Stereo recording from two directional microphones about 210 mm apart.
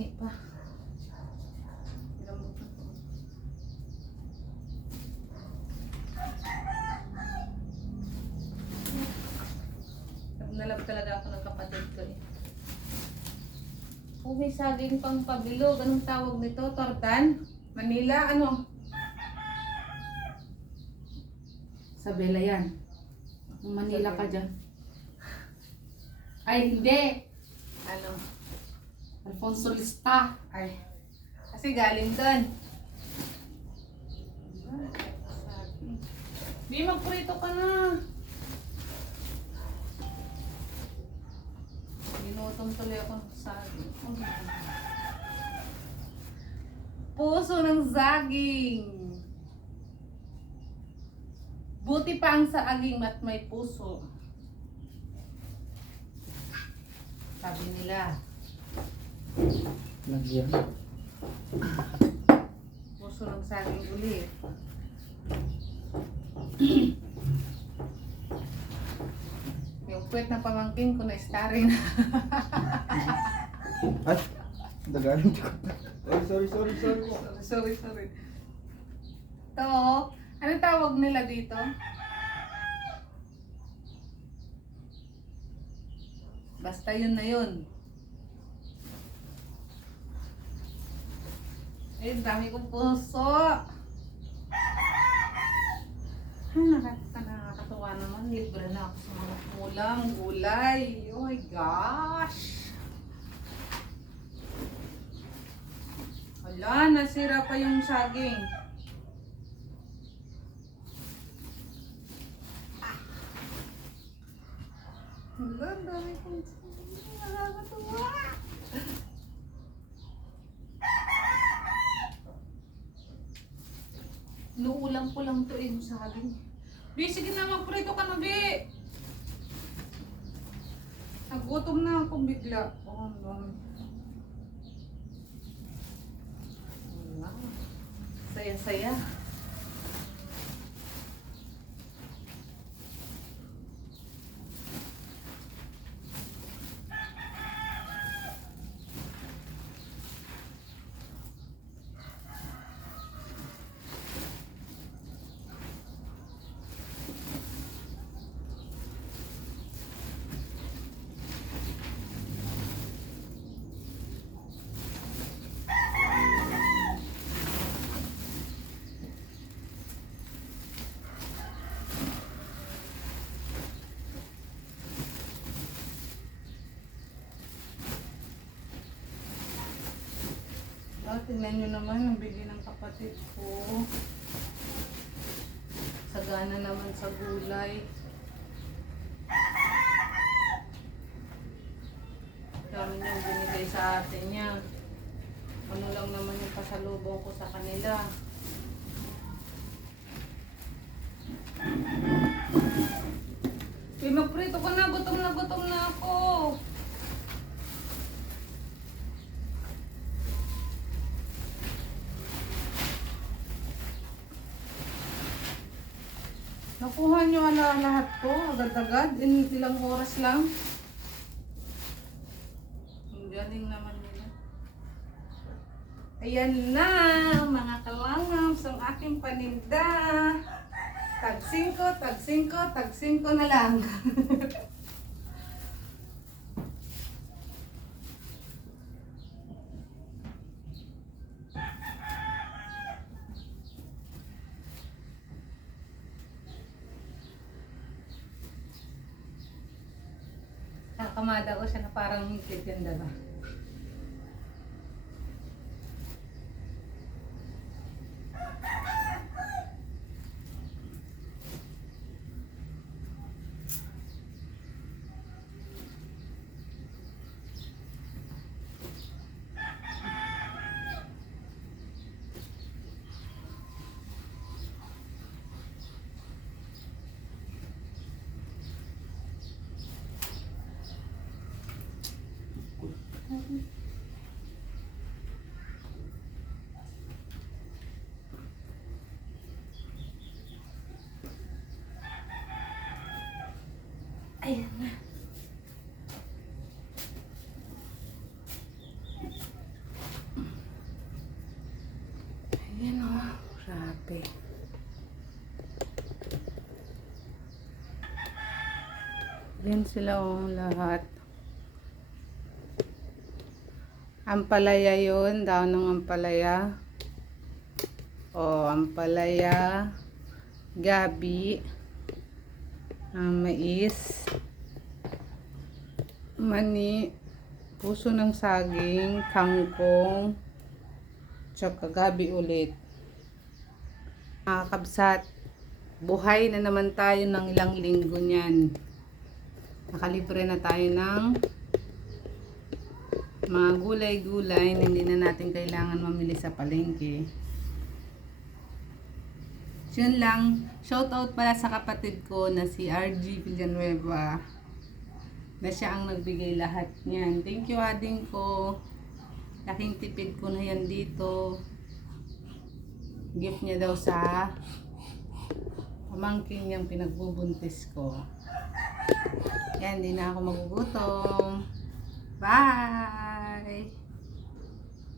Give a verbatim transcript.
pa. Lambot na po. Nalab talaga ako ng kapatid ko eh. Kung may saging pang pabilog, anong tawag nito? Tordan? Manila? Ano? Sabela yan. Manila ka dyan. Ay, hindi. Ano? Alfonso Lista. Ay. Kasi galing doon. Di, magprito ka na. Ginutom tuloy ako ng saging. Puso ng saging. Buti pa ang saging at may puso. Sabi nila. Nagyan. Puso ng saging ulit. Yung puwet na pamangkin ko na starring. Ay, dagalan ko. Sorry, sorry, sorry, sorry. Sorry, sorry. Ito, ano tawag nila dito? Basta yun na yun. Eh, dami kong puso. Ay, nakakatuwa naman. Libre na ako sa mga kulang, gulay. Oh my gosh. Wala, nasira pa yung saging. Wala, dami kong saging. Nakakatuwa. Nuulang ko lang to eh, saging. Bi, sige na, magprito ka na, Bi. Nagutom na ako bigla. Oh, no. Wow. Saya-saya. Oh, tingnan nyo naman ang bili ng kapatid ko. Sagana naman sa gulay. Dami niyang binigay sa atin niya. Ano lang naman yung pasalubong ko sa kanila. Uy, magprito ko na. Gutom na gutom na ako. Nakuha nyo ala lahat ko. Agad-agad. In ilang oras lang. Ang galing naman nila. Ayan na mga kalangams. Ang aking paninda. Tag singko, tag singko, tag singko na lang. Nakamada ko siya na parang higit ganda ba? Ayan na. Ayan o. Grabe. Yan sila o lahat. Ampalaya yun. Daon ng ampalaya. O, ampalaya. Gabi. Um, mais, mani, puso ng saging, kangkong, tsaka gabi ulit. Mga kabsat, buhay na naman tayo ng ilang linggo niyan. Nakalibre na tayo ng mga gulay-gulay na hindi na natin kailangan mamili sa palengke. Yun lang, shoutout pala sa kapatid ko na si R G Villanueva na siya ang nagbigay lahat niyan. Thank you ading ko. Laking tipid ko na yan dito. Gift niya daw sa pamangkin niyang pinagbubuntis ko. Yan, hindi na ako magugutom. Bye!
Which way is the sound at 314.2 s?
5° right (ahead or behind).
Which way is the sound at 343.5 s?
5° left (ahead or behind).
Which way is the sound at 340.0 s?
5° left (ahead or behind).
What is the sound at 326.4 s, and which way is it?
A woman's voice, 5° left (ahead or behind).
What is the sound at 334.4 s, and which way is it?
A woman's voice, centre (ahead or behind).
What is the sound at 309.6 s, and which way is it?
Speech, 10° left (ahead or behind).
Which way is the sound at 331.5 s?
10° left (ahead or behind).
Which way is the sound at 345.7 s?
Centre (ahead or behind).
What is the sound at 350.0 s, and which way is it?
A woman's voice, centre (ahead or behind).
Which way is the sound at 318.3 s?
5° left (ahead or behind).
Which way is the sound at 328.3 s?
5° left (ahead or behind).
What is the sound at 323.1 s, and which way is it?
A woman's voice, centre (ahead or behind).